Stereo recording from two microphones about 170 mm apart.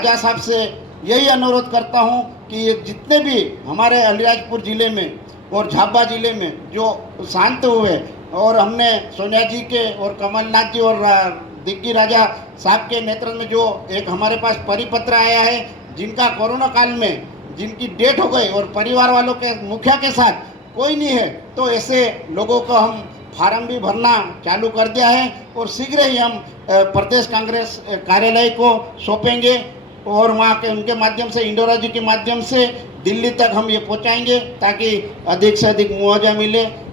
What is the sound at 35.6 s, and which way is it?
A man's voice, 40° right (ahead or behind).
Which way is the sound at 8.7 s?
45° right (ahead or behind).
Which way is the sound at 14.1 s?
25° right (ahead or behind).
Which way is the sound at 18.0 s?
25° right (ahead or behind).